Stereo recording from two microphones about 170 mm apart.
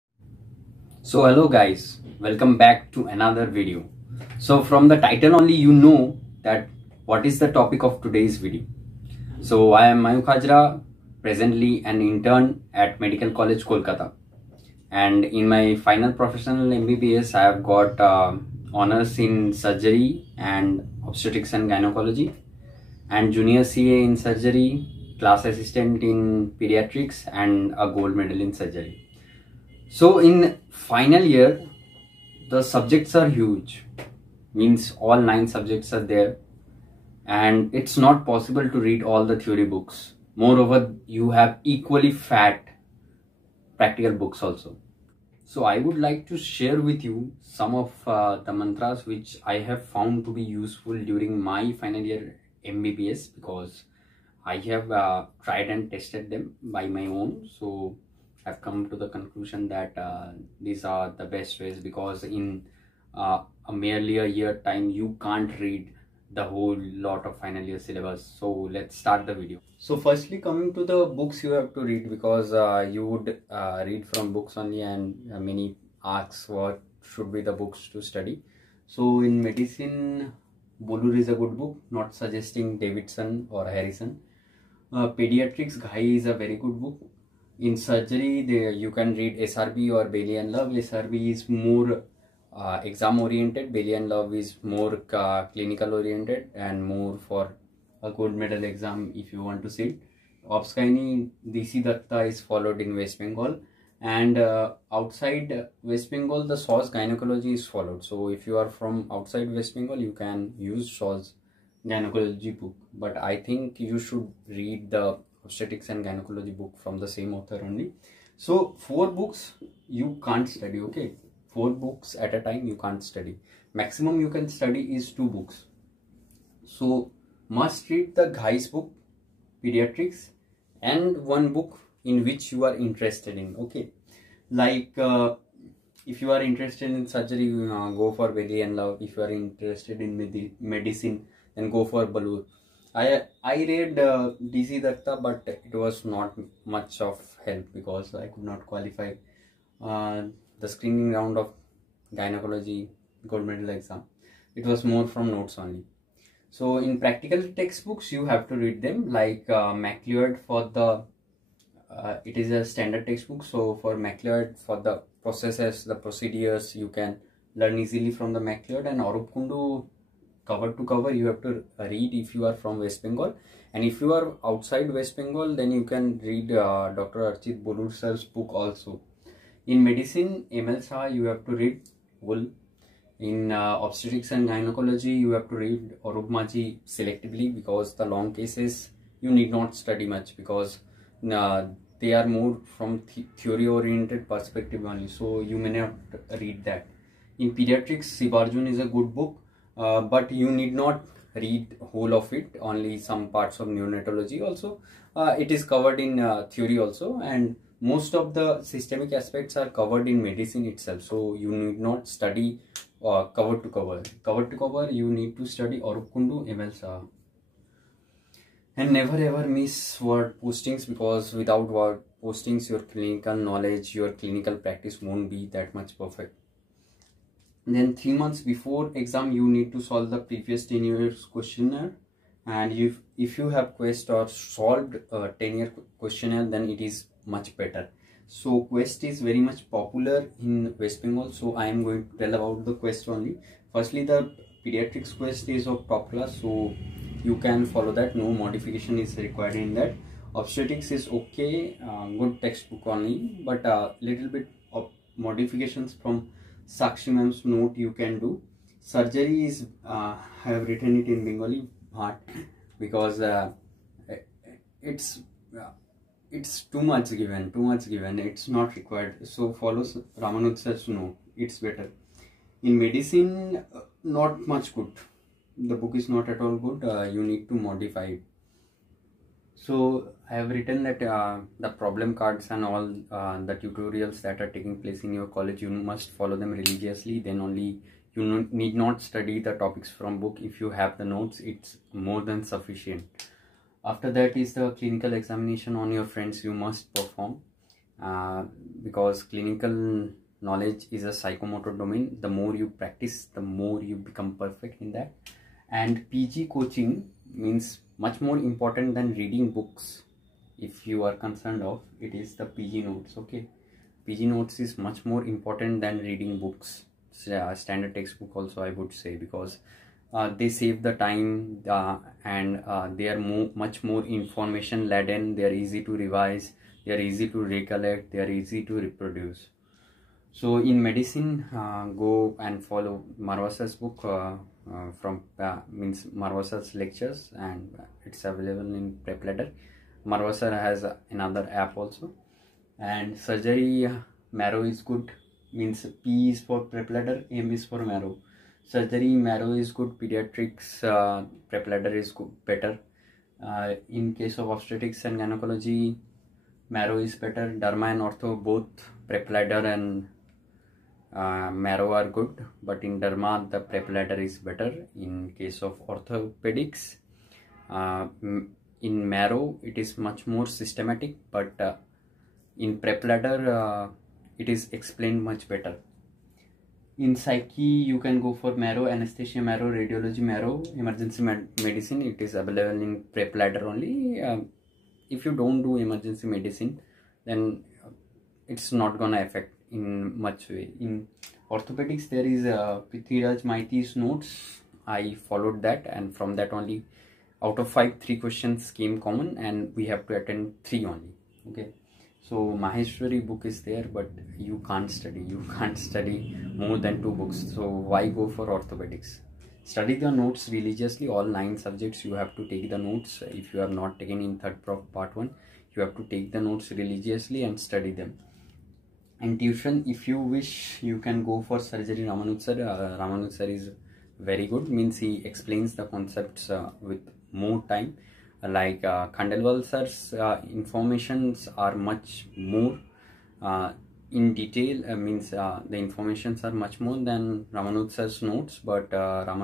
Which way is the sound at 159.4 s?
15° left (ahead or behind).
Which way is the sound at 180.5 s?
15° left (ahead or behind).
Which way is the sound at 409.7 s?
10° left (ahead or behind).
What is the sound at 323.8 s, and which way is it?
Speech, 10° left (ahead or behind).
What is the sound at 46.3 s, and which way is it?
Speech, centre (ahead or behind).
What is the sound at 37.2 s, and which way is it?
Speech, centre (ahead or behind).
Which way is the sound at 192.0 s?
25° left (ahead or behind).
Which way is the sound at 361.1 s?
15° left (ahead or behind).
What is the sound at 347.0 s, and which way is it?
Speech, 10° left (ahead or behind).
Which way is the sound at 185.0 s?
15° left (ahead or behind).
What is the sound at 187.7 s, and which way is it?
Speech, 25° left (ahead or behind).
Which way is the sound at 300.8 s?
15° left (ahead or behind).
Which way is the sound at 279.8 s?
10° left (ahead or behind).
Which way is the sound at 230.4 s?
15° left (ahead or behind).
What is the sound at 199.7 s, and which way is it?
Speech, 20° left (ahead or behind).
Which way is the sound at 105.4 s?
20° left (ahead or behind).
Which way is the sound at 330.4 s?
10° left (ahead or behind).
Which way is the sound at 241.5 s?
25° left (ahead or behind).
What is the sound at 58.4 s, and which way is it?
Speech, 5° left (ahead or behind).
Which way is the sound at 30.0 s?
5° left (ahead or behind).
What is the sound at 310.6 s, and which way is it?
Speech, 20° left (ahead or behind).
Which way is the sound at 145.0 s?
25° left (ahead or behind).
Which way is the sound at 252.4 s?
25° left (ahead or behind).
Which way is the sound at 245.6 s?
25° left (ahead or behind).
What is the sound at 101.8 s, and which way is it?
Speech, 15° left (ahead or behind).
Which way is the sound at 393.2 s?
10° left (ahead or behind).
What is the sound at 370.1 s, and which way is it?
Speech, 15° left (ahead or behind).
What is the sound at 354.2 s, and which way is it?
Speech, 10° left (ahead or behind).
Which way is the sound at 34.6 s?
5° left (ahead or behind).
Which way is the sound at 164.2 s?
20° left (ahead or behind).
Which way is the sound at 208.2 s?
25° left (ahead or behind).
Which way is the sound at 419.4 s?
15° left (ahead or behind).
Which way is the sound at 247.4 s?
25° left (ahead or behind).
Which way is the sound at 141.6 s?
25° left (ahead or behind).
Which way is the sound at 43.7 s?
5° left (ahead or behind).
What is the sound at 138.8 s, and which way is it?
Speech, 20° left (ahead or behind).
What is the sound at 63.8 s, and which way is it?
Speech, centre (ahead or behind).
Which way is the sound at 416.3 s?
15° left (ahead or behind).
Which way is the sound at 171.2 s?
20° left (ahead or behind).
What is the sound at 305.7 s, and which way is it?
Speech, 10° left (ahead or behind).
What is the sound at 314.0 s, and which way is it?
Speech, 20° left (ahead or behind).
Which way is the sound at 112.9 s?
25° left (ahead or behind).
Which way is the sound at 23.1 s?
Centre (ahead or behind).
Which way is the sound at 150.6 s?
25° left (ahead or behind).